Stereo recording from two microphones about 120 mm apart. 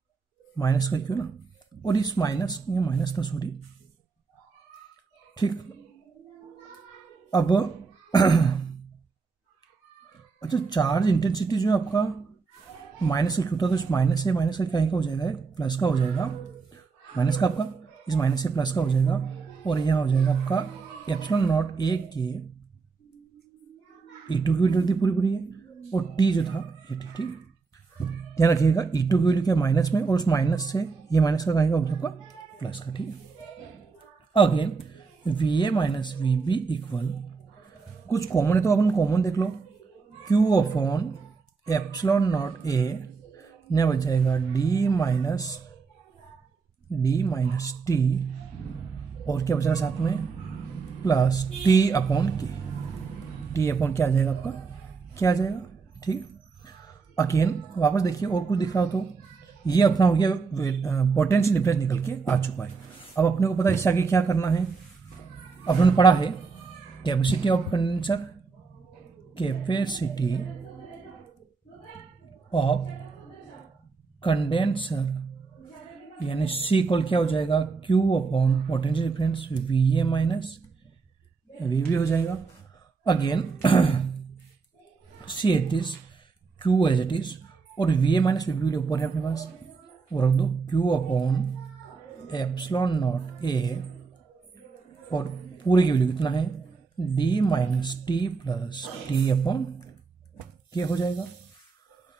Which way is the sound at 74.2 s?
45° left (ahead or behind).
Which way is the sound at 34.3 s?
40° left (ahead or behind).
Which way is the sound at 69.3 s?
40° left (ahead or behind).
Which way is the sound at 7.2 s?
35° left (ahead or behind).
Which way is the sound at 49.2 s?
25° left (ahead or behind).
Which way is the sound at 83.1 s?
35° left (ahead or behind).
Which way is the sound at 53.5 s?
20° left (ahead or behind).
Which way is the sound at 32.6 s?
40° left (ahead or behind).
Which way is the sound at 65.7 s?
40° left (ahead or behind).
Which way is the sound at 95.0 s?
40° left (ahead or behind).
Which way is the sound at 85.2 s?
40° left (ahead or behind).